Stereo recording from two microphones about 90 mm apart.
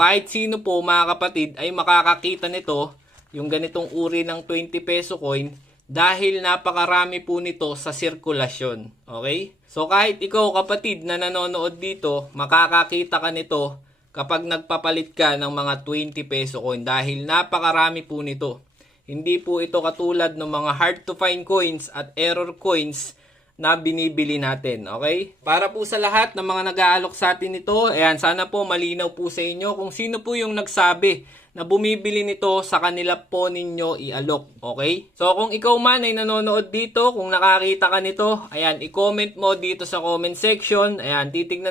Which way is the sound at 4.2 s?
15° left (ahead or behind).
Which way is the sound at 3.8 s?
5° left (ahead or behind).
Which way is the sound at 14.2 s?
Centre (ahead or behind).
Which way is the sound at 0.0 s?
15° left (ahead or behind).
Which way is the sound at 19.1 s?
20° left (ahead or behind).